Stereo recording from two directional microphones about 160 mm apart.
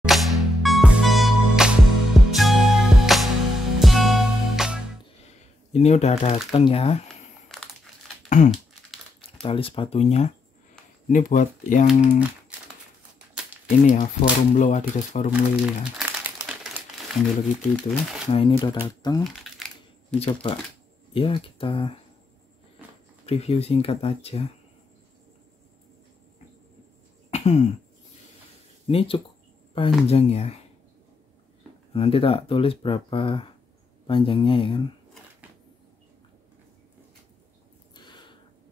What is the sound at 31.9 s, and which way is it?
Speech, 35° left (ahead or behind).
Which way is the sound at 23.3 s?
40° left (ahead or behind).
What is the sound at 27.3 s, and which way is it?
Throat clearing, 45° left (ahead or behind).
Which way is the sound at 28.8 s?
35° left (ahead or behind).